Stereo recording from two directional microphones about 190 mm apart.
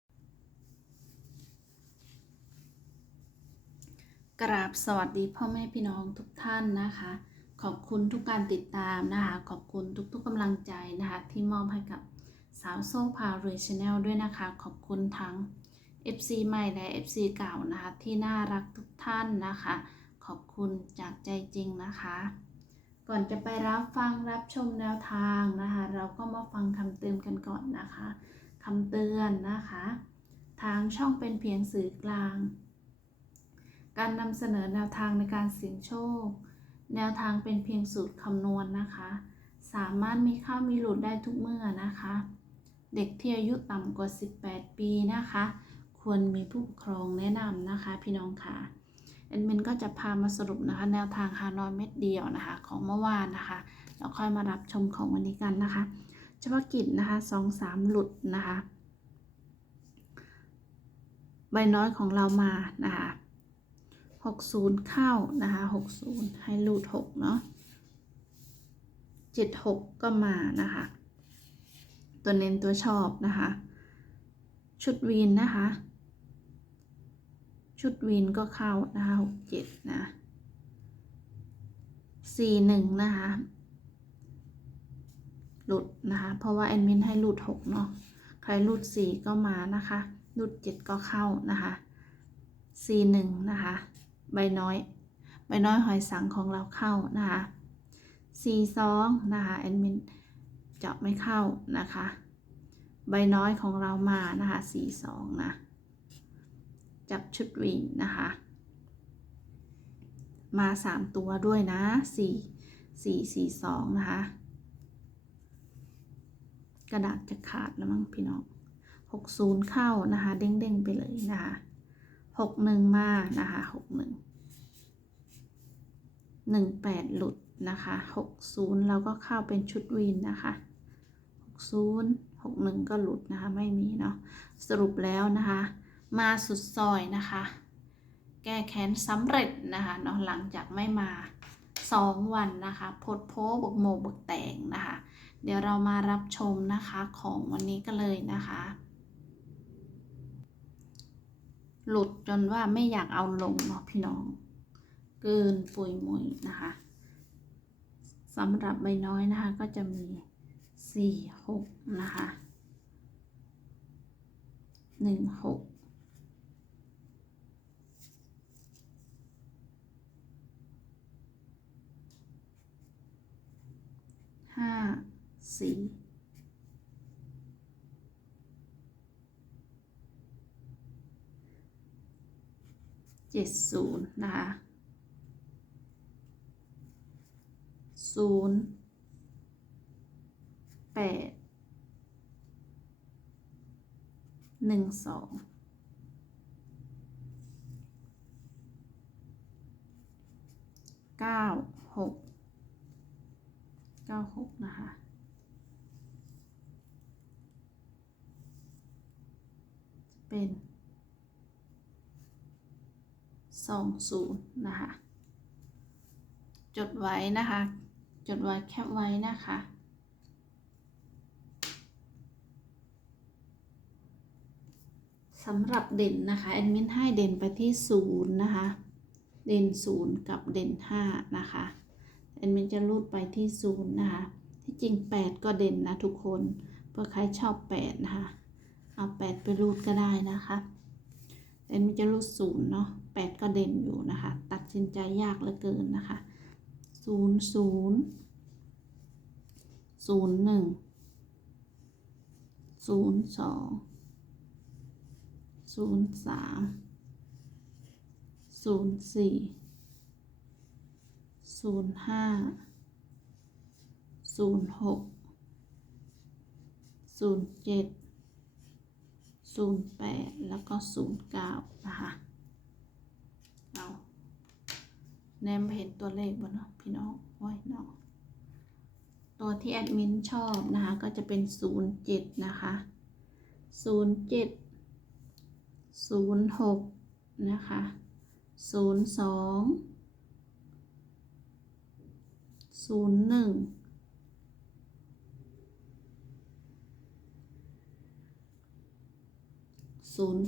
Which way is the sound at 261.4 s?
35° right (ahead or behind).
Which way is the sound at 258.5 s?
35° right (ahead or behind).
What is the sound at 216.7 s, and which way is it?
A woman's voice, centre (ahead or behind).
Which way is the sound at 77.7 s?
15° right (ahead or behind).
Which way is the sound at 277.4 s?
Centre (ahead or behind).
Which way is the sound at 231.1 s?
35° right (ahead or behind).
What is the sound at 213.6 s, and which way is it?
A woman's voice, 20° right (ahead or behind).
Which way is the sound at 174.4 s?
20° right (ahead or behind).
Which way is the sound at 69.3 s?
15° right (ahead or behind).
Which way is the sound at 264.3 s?
35° right (ahead or behind).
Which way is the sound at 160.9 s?
10° right (ahead or behind).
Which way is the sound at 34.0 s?
10° right (ahead or behind).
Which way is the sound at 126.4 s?
15° right (ahead or behind).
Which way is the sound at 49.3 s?
10° right (ahead or behind).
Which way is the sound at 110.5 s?
10° right (ahead or behind).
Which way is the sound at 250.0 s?
30° right (ahead or behind).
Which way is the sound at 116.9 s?
10° right (ahead or behind).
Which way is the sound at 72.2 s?
15° right (ahead or behind).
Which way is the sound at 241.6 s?
35° right (ahead or behind).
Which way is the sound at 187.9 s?
20° right (ahead or behind).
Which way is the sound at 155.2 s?
20° right (ahead or behind).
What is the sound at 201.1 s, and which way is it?
Speech, 10° right (ahead or behind).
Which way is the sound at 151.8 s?
Centre (ahead or behind).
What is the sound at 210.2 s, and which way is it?
A woman's voice, 10° right (ahead or behind).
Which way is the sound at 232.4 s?
40° right (ahead or behind).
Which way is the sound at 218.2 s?
25° right (ahead or behind).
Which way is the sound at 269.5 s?
30° right (ahead or behind).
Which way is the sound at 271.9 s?
10° right (ahead or behind).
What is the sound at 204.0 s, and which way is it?
Speech, 15° right (ahead or behind).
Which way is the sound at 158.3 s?
10° right (ahead or behind).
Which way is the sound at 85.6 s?
15° right (ahead or behind).